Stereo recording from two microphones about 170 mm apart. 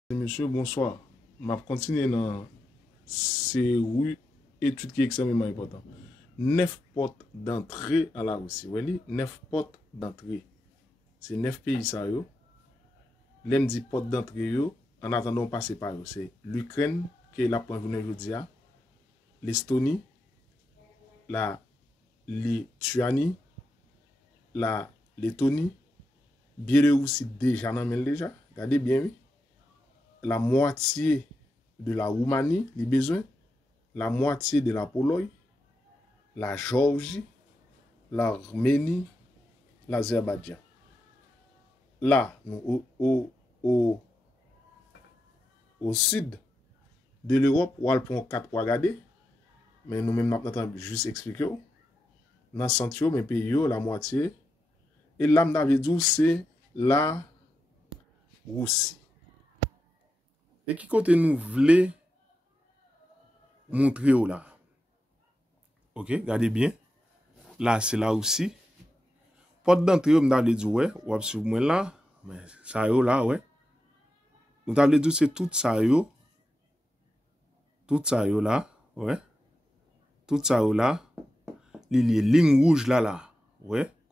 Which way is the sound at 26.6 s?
5° left (ahead or behind).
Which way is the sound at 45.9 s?
5° left (ahead or behind).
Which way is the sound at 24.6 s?
15° left (ahead or behind).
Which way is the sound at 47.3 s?
10° left (ahead or behind).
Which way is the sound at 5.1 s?
15° left (ahead or behind).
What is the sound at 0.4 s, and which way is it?
Speech, 15° left (ahead or behind).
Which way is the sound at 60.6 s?
10° right (ahead or behind).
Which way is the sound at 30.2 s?
10° left (ahead or behind).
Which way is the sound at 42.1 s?
10° left (ahead or behind).